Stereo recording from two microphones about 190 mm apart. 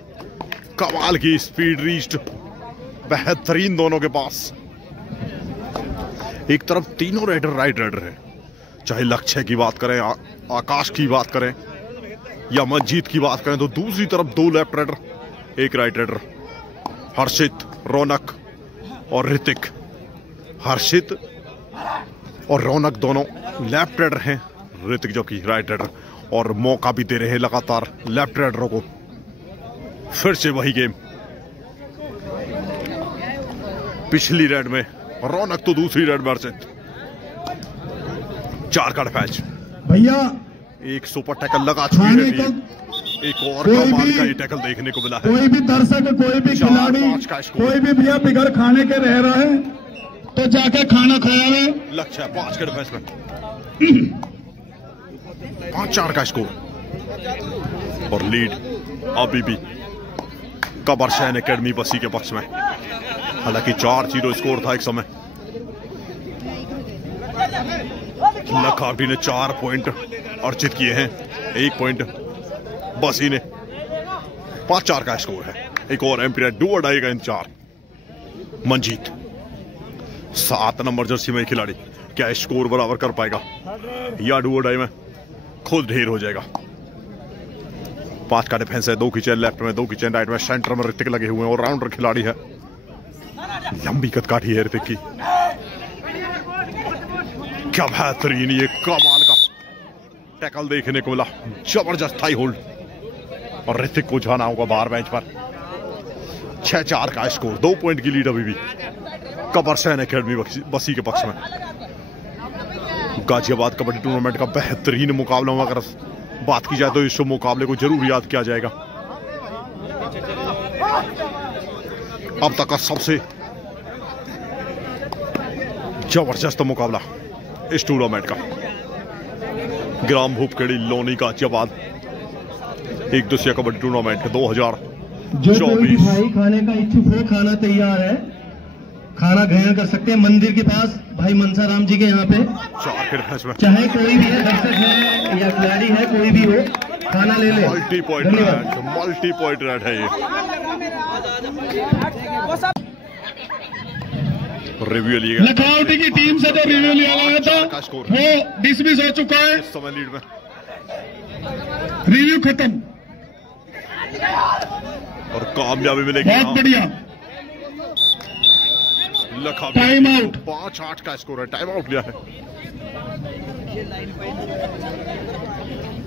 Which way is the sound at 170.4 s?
5° right (ahead or behind).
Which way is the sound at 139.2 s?
10° left (ahead or behind).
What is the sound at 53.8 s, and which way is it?
Speech, 65° right (ahead or behind).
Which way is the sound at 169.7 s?
55° right (ahead or behind).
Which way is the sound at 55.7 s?
Centre (ahead or behind).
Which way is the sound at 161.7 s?
70° right (ahead or behind).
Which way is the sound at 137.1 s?
5° left (ahead or behind).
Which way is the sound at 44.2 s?
5° right (ahead or behind).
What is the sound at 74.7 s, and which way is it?
A man's voice, centre (ahead or behind).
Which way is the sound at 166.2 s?
65° right (ahead or behind).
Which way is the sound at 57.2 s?
60° right (ahead or behind).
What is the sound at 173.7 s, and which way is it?
Speech, 30° right (ahead or behind).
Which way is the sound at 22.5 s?
Centre (ahead or behind).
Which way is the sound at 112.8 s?
25° right (ahead or behind).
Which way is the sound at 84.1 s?
5° left (ahead or behind).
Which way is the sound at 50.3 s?
25° right (ahead or behind).